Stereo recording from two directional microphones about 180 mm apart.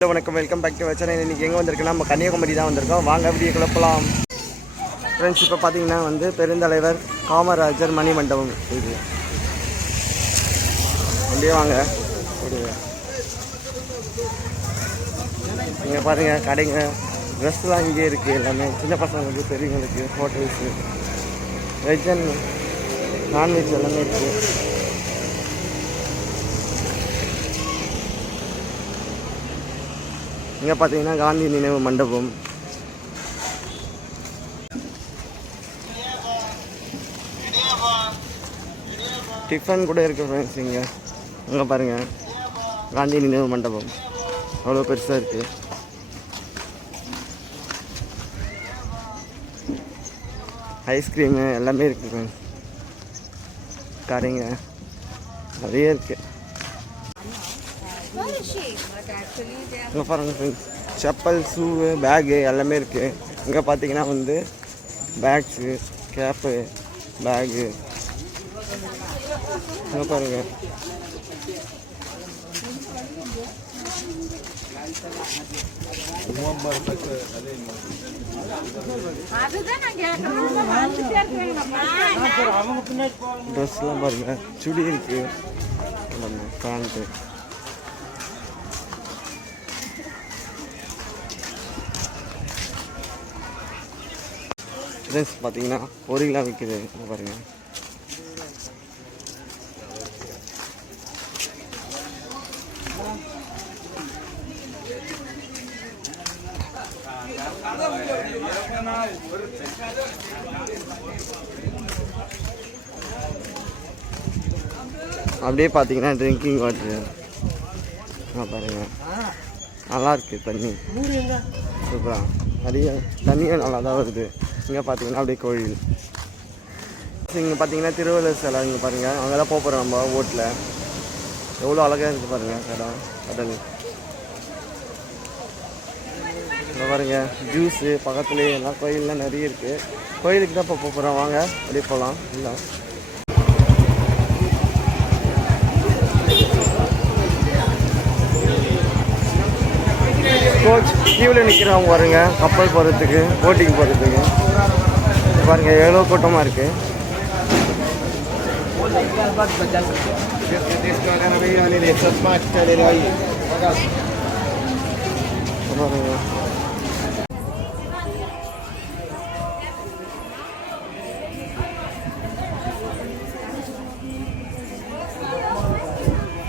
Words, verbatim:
வணக்கம், welcome back to my channel. இன்றைக்கி எங்கே வந்திருக்குன்னா நம்ம கன்னியாகுமரி தான் வந்திருக்கோம். வாங்க வீடியோ கிளப்பலாம் ஃப்ரெண்ட்ஸ். இப்போ பார்த்தீங்கன்னா வந்து பெருந்தலைவர் காமராஜர் மணி மண்டபம் இது. அப்படியே வாங்க. நீங்கள் பாருங்கள், கடைங்க ட்ரெஸ்லாம் இங்கே இருக்குது. எல்லாமே சின்ன பசங்களுக்கு பெரியவங்களுக்கு ஹோட்டல்ஸு வெஜ் அண்ட் நான்வெஜ் எல்லாமே இருக்குது. இங்கே பார்த்தீங்கன்னா காந்தி நினைவு மண்டபம். டிஃபன் கூட இருக்குது ஃப்ரெண்ட்ஸ். இங்கே அங்கே பாருங்கள், காந்தி நினைவு மண்டபம் அவ்வளோ பெருசாக இருக்குது. ஐஸ்கிரீமு எல்லாமே இருக்குது ஃப்ரெண்ட்ஸ். கடைங்க நிறைய இருக்குது. இங்கே பாருங்கள் ஃப்ரெண்ட்ஸ், செப்பல், ஷூவு, பேகு எல்லாமே இருக்குது. இங்கே பார்த்தீங்கன்னா வந்து பேக்ஸு, கேப்பு, பேகு. இங்கே பாருங்கள், ட்ரெஸ்லாம் பாருங்கள், சுடி இருக்குது, பேண்ட்டு. ஃப்ரெண்ட்ஸ் பார்த்தீங்கன்னா ஒரு கிலோ விற்கிது பாருங்கள். அப்படியே பார்த்தீங்கன்னா ட்ரிங்கிங் வாட்ரு பாருங்கள், நல்லா இருக்குது தண்ணி, சூப்பராக நிறைய தண்ணியும் நல்லா தான் வருது. இங்கே பார்த்தீங்கன்னா அப்படியே கோயில். இங்கே பார்த்தீங்கன்னா திருவள்ளுவர் சிலை இங்கே பாருங்கள். அங்கே தான் போக போகிறோம் நம்ம ஓட்டில். எவ்வளோ அழகாக இருக்குது பாருங்கள் கடை கடல். இங்கே பாருங்கள் ஜூஸு பக்கத்துலேயே எல்லாம் கோயிலெலாம் நிறைய இருக்குது. கோயிலுக்கு தான் இப்போ போக போகிறோம். வாங்க அப்படியே போகலாம். இல்லை கோச் கீவில் நிற்கிறவங்க பாருங்க, கப்பல் போகிறதுக்கு, போட்டிங் போகிறதுக்கு பாருங்கள் எவ்வளோ கூட்டமாக இருக்குது.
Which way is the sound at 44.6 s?
10° right (ahead or behind).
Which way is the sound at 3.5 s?
65° left (ahead or behind).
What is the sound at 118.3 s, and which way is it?
Speech, 10° right (ahead or behind).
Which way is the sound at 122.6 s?
20° right (ahead or behind).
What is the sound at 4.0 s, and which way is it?
Speech, 50° left (ahead or behind).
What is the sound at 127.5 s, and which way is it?
Speech, 10° right (ahead or behind).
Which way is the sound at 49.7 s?
30° left (ahead or behind).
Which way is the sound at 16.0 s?
10° right (ahead or behind).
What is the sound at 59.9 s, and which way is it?
Speech, centre (ahead or behind).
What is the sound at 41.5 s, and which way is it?
Speech, 5° right (ahead or behind).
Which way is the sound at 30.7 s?
10° right (ahead or behind).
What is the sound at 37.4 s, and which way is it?
Boat, 45° right (ahead or behind).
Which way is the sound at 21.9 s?
10° right (ahead or behind).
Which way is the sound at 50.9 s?
15° right (ahead or behind).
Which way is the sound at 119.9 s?
10° right (ahead or behind).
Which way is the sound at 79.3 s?
60° right (ahead or behind).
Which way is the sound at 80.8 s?
50° right (ahead or behind).